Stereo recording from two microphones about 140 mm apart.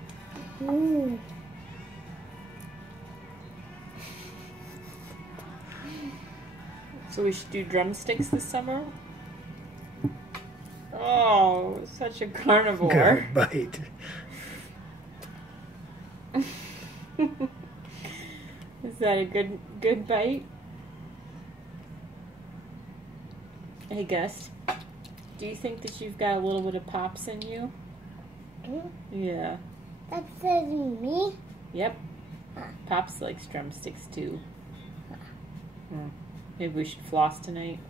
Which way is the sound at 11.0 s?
55° right (ahead or behind).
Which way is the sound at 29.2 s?
45° right (ahead or behind).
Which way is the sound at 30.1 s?
15° right (ahead or behind).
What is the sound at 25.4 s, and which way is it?
A woman's voice, 40° right (ahead or behind).